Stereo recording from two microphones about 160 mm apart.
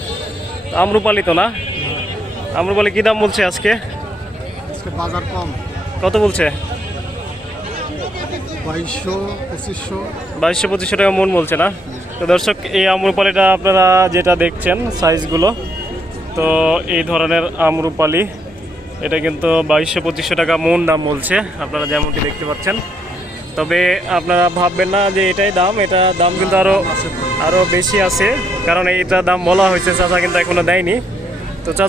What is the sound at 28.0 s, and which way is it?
Speech, 5° right (ahead or behind).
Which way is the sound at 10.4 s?
5° left (ahead or behind).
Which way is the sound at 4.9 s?
5° left (ahead or behind).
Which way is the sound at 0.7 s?
10° left (ahead or behind).